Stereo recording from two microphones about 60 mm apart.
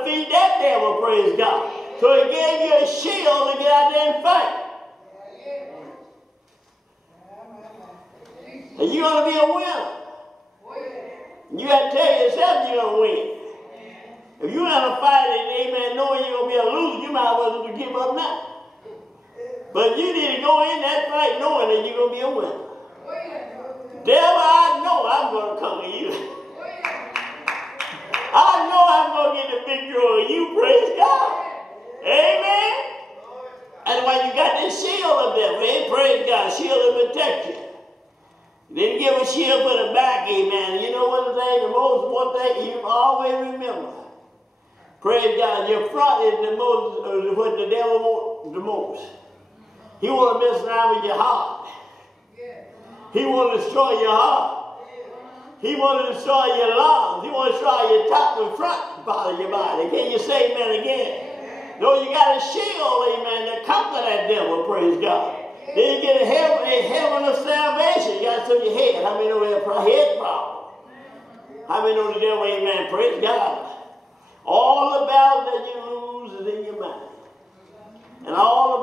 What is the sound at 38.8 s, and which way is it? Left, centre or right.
A man's voice, centre.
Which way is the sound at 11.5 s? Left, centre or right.
Centre.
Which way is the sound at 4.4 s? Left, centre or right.
Centre.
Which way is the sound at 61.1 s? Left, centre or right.
Centre.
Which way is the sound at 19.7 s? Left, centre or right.
Centre.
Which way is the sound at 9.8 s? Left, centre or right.
Centre.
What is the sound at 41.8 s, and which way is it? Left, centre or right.
A man's voice, centre.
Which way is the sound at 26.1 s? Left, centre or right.
Centre.